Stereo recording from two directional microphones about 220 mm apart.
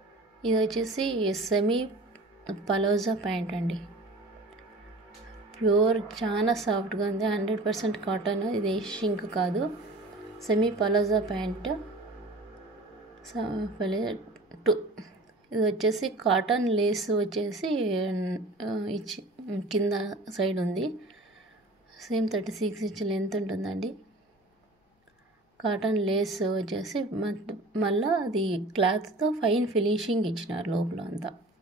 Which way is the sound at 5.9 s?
Centre (ahead or behind).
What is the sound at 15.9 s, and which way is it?
A woman's voice, centre (ahead or behind).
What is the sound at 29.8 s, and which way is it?
A woman's voice, centre (ahead or behind).